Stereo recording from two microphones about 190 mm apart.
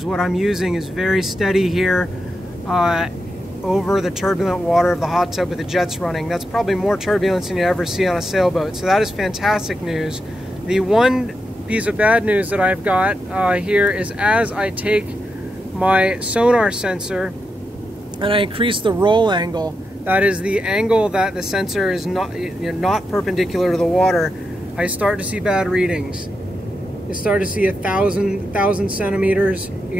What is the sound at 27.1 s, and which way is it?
Speech, 5° right (ahead or behind).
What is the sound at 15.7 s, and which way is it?
Speech, 5° right (ahead or behind).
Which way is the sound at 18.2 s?
30° right (ahead or behind).